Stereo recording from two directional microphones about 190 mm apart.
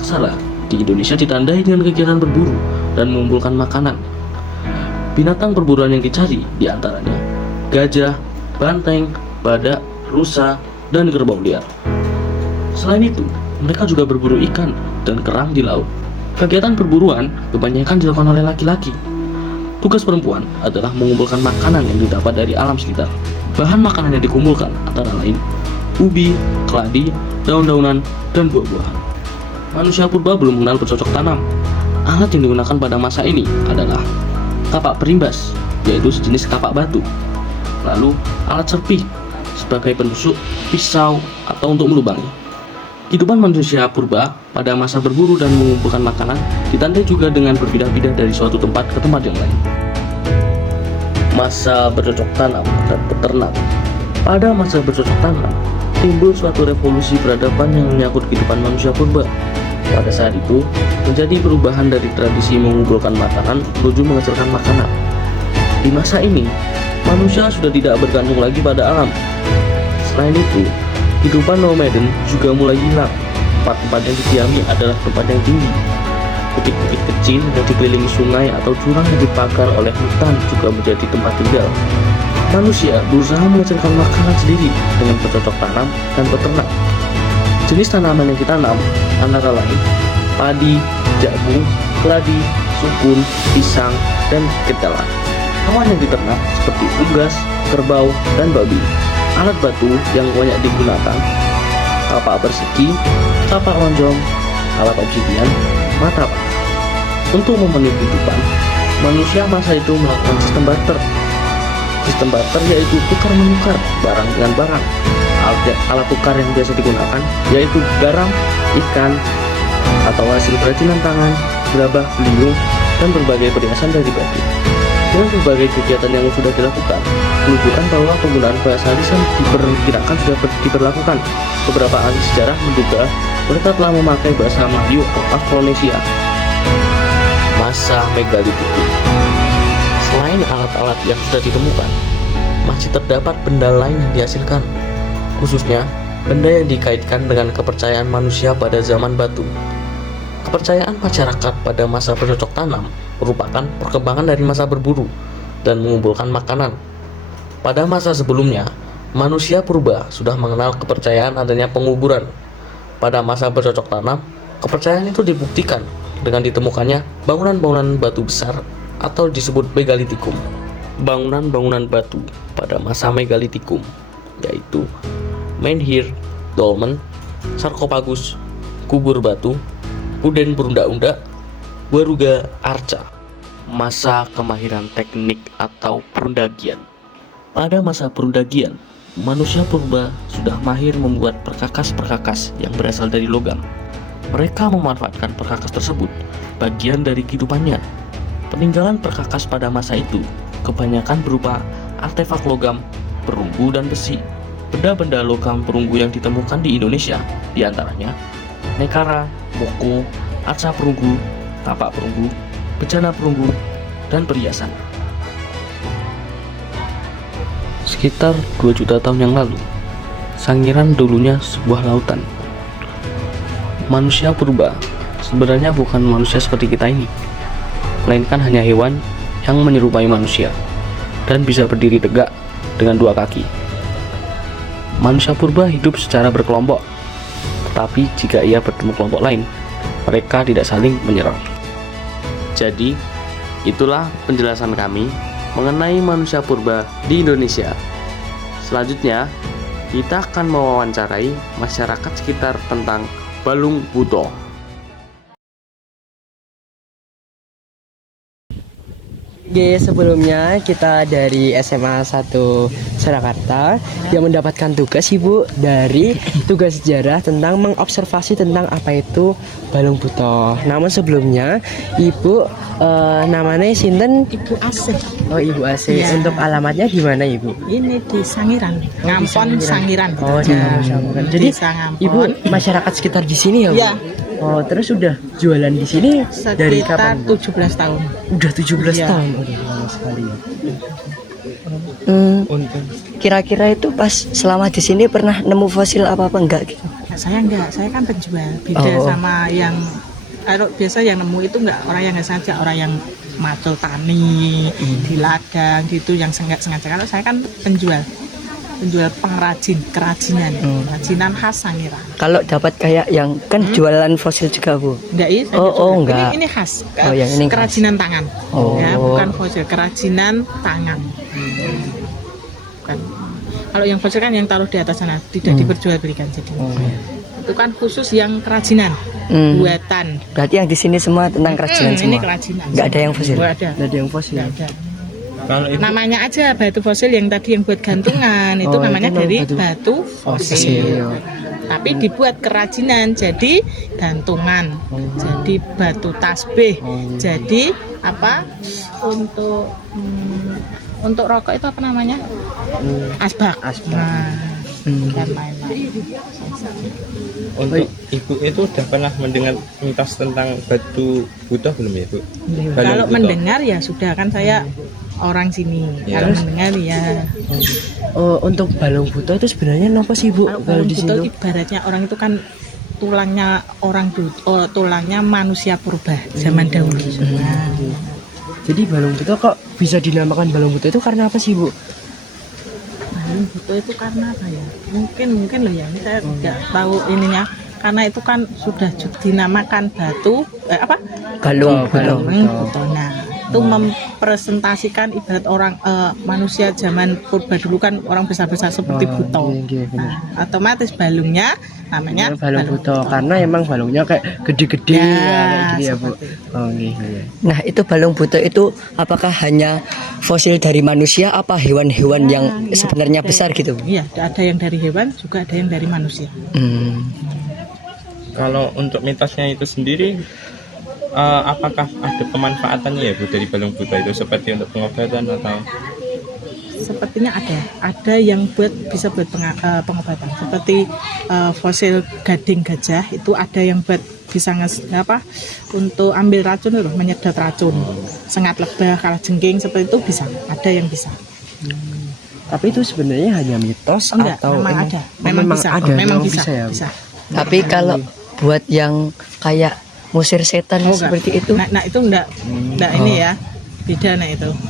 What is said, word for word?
Salah, di Indonesia ditandai dengan kegiatan berburu dan mengumpulkan makanan. Binatang perburuan yang dicari diantaranya gajah, banteng, badak, rusa, dan kerbau liar. Selain itu, mereka juga berburu ikan dan kerang di laut. Kegiatan perburuan kebanyakan dilakukan oleh laki-laki. Tugas perempuan adalah mengumpulkan makanan yang didapat dari alam sekitar. Bahan makanan yang dikumpulkan antara lain ubi, keladi, daun-daunan, dan buah-buahan. Manusia purba belum mengenal bercocok tanam. Alat yang digunakan pada masa ini adalah kapak perimbas, yaitu sejenis kapak batu. Lalu alat serpih sebagai penusuk, pisau, atau untuk melubangi. Kehidupan manusia purba pada masa berburu dan mengumpulkan makanan ditandai juga dengan berpindah-pindah dari suatu tempat ke tempat yang lain. Masa bercocok tanam dan peternak. Pada masa bercocok tanam, timbul suatu revolusi peradaban yang menyangkut kehidupan manusia purba. Pada saat itu, menjadi perubahan dari tradisi mengumpulkan makanan menuju menghasilkan makanan. Di masa ini, manusia sudah tidak bergantung lagi pada alam. Selain itu, kehidupan nomaden juga mulai hilang. Tempat-tempat yang didiami adalah tempat yang tinggi. Bukit-bukit kecil yang dikelilingi sungai atau jurang yang dipagar oleh hutan juga menjadi tempat tinggal. Manusia berusaha menghasilkan makanan sendiri dengan bercocok tanam dan peternak. Jenis tanaman yang ditanam antara lain padi, jagung, keladi, sukun, pisang, dan ketelan. Hewan yang diternak seperti unggas, kerbau, dan babi. Alat batu yang banyak digunakan kapak persegi, kapak lonjong, alat obsidian, mata panah. Untuk memenuhi kehidupan, manusia masa itu melakukan sistem barter. Sistem barter yaitu tukar menukar barang dengan barang. Alat, alat tukar yang biasa digunakan yaitu garam, ikan, atau hasil kerajinan tangan, gerabah, beliung, dan berbagai perhiasan dari batu. Dengan berbagai kegiatan yang sudah dilakukan, menunjukkan bahwa penggunaan bahasa lisan diperkirakan sudah diberlakukan. Beberapa ahli sejarah menduga mereka telah memakai bahasa Melayu atau Austronesia. Masa Megalitikum. Selain alat-alat yang sudah ditemukan, masih terdapat benda lain yang dihasilkan, khususnya benda yang dikaitkan dengan kepercayaan manusia pada zaman batu. Kepercayaan masyarakat pada masa bercocok tanam merupakan perkembangan dari masa berburu dan mengumpulkan makanan. Pada masa sebelumnya, manusia purba sudah mengenal kepercayaan adanya penguburan. Pada masa bercocok tanam, kepercayaan itu dibuktikan dengan ditemukannya bangunan-bangunan batu besar atau disebut megalitikum. Bangunan-bangunan batu pada masa megalitikum yaitu menhir, dolmen, sarkofagus, kubur batu, puden berundak-undak, waruga arca. Masa kemahiran teknik atau perundagian. Pada masa perundagian, manusia purba sudah mahir membuat perkakas-perkakas yang berasal dari logam. Mereka memanfaatkan perkakas tersebut bagian dari kehidupannya. Peninggalan perkakas pada masa itu kebanyakan berupa artefak logam, perunggu, dan besi. Benda-benda logam perunggu yang ditemukan di Indonesia diantaranya nekara, moko, arca perunggu, kapak perunggu, bejana perunggu, dan perhiasan. Sekitar dua juta tahun yang lalu, Sangiran dulunya sebuah lautan. Manusia purba sebenarnya bukan manusia seperti kita ini, melainkan hanya hewan yang menyerupai manusia dan bisa berdiri tegak dengan dua kaki. Manusia purba hidup secara berkelompok Tetapi jika ia bertemu kelompok lain, mereka tidak saling menyerang. Jadi, itulah penjelasan kami mengenai manusia purba di Indonesia. Selanjutnya, kita akan mewawancarai masyarakat sekitar tentang Balung Buto. Oke, sebelumnya kita dari S M A satu Surakarta yang mendapatkan tugas Ibu dari tugas sejarah tentang mengobservasi tentang apa itu Balung Buto. Namun sebelumnya Ibu uh, namanya sinten? Ibu Asih. Oh, Ibu Asih. Ya. Untuk alamatnya di mana Ibu? Ini di Sangiran, oh, Ngampon di Sangiran. Sangiran. Oh, di Sangiran. Jadi Ibu masyarakat sekitar di sini ya, Bu? Ya. Oh, terus sudah jualan di sini sekitar dari kapan? tujuh belas tahun. Udah tujuh belas ya. Tahun. Udah lama sekali ya. Hmm, kira-kira itu pas selama di sini pernah nemu fosil apa-apa enggak gitu? Saya enggak, saya kan penjual. Beda oh. sama yang kalau biasa yang nemu itu enggak orang yang enggak sengaja, orang yang macul tani, hmm. di ladang gitu yang enggak sengaja. Kalau saya kan penjual. Penjual pengrajin, kerajinan, hmm. kerajinan khas Sangiran. Kalau dapat kayak yang kan hmm? jualan fosil juga Bu? Enggak, iya. Oh, oh enggak. Ini, ini khas. Oh, yang ini kerajinan khas. Tangan. Oh. Ya, bukan fosil, kerajinan tangan. Hmm. Bukan. Kalau yang fosil kan yang taruh di atas sana, tidak hmm. diperjualbelikan jadi. Oh. Itu kan khusus yang kerajinan, hmm. buatan. Berarti yang di sini semua tentang kerajinan hmm, semua. Ini kerajinan. Enggak ada yang fosil. Enggak ada. Enggak ada yang fosil. Enggak ada. Kalau itu, namanya aja batu fosil yang tadi yang buat gantungan itu oh, namanya itu dari batu, batu fosil. fosil. Tapi dibuat kerajinan jadi gantungan, oh. jadi batu tasbih, oh. jadi apa untuk hmm, untuk rokok itu apa namanya? Asbak. Asbak. Nah, hmm. dan lain-lain. Untuk Ibu itu udah pernah mendengar mitos tentang batu buto belum ya Bu? Balung Kalau buto. Mendengar ya sudah kan saya orang sini. Ya. Kalau mendengar ya. Oh, untuk Balung Buto itu sebenarnya apa sih Bu? Kalau Balung Buto ibaratnya orang itu kan tulangnya orang dulu, oh, tulangnya manusia purba zaman hmm. dahulu. Hmm. Nah. Jadi Balung Buto kok bisa dinamakan Balung Buto itu karena apa sih Bu? Balung Buto itu karena apa ya? Mungkin mungkin loh ya, saya tidak hmm. tahu ininya. Karena itu kan sudah dinamakan batu eh, apa? Balung Balung Buto. Nah, itu mempresentasikan ibarat orang uh, manusia zaman purba dulu kan orang besar-besar seperti oh, Buto. Iya, iya, nah, otomatis balungnya namanya Balung Buto. Buto karena emang balungnya kayak gede-gede ya, ya kayak gitu ya Bu. Oh iya, iya. Nah, itu Balung Buto itu apakah hanya fosil dari manusia apa hewan-hewan ya, yang ya, sebenarnya ya, besar gitu? Iya, ada yang dari hewan juga ada yang dari manusia. Hmm. Kalau untuk mitosnya itu sendiri, uh, apakah ada pemanfaatannya ya Bu dari Balung Buto itu seperti untuk pengobatan atau? Sepertinya ada, ada yang buat bisa buat peng, uh, pengobatan. Seperti uh, fosil gading gajah itu ada yang buat bisa nges, apa untuk ambil racun loh, menyedot racun, sengat lebah, kalajengking seperti itu bisa, ada yang bisa. Hmm. Tapi itu sebenarnya hanya mitos oh, enggak, atau memang ada, memang, memang bisa, ada, memang bisa, bisa ya. Bisa. Tapi nah, kalau buat yang kayak musir setan oh, seperti itu, nah, nah itu enggak, enggak hmm. ini ya, beda nah itu.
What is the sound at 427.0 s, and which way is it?
Speech, 65° right (ahead or behind).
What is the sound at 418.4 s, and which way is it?
Speech, 45° right (ahead or behind).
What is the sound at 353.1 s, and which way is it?
Speech, 65° right (ahead or behind).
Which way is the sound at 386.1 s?
70° right (ahead or behind).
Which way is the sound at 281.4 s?
65° right (ahead or behind).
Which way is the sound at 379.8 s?
30° right (ahead or behind).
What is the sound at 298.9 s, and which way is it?
Speech, 65° right (ahead or behind).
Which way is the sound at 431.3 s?
60° right (ahead or behind).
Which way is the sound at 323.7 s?
65° right (ahead or behind).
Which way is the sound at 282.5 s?
5° right (ahead or behind).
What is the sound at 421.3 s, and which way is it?
Speech, 30° right (ahead or behind).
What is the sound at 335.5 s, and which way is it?
Speech, 45° right (ahead or behind).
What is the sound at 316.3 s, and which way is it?
Speech, 65° right (ahead or behind).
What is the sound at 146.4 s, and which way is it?
Speech, 25° left (ahead or behind).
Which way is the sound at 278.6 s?
60° right (ahead or behind).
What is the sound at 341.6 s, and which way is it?
Speech, 65° right (ahead or behind).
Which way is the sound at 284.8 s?
Centre (ahead or behind).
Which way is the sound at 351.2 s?
65° right (ahead or behind).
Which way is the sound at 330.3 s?
5° left (ahead or behind).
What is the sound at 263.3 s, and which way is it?
Speech, 65° right (ahead or behind).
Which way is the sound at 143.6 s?
20° left (ahead or behind).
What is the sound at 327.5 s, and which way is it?
Speech, 70° right (ahead or behind).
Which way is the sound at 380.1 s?
50° right (ahead or behind).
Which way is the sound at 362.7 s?
45° right (ahead or behind).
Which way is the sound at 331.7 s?
50° right (ahead or behind).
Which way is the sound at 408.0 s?
15° right (ahead or behind).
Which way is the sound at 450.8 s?
50° right (ahead or behind).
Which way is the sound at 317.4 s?
60° right (ahead or behind).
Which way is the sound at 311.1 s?
65° right (ahead or behind).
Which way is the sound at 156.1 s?
25° left (ahead or behind).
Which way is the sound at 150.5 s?
25° left (ahead or behind).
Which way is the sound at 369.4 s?
50° right (ahead or behind).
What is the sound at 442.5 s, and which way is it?
Speech, centre (ahead or behind).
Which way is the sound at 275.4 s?
10° left (ahead or behind).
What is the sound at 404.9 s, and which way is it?
Speech, 60° right (ahead or behind).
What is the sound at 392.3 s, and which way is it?
Speech, 65° right (ahead or behind).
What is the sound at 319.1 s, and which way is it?
Speech, 65° right (ahead or behind).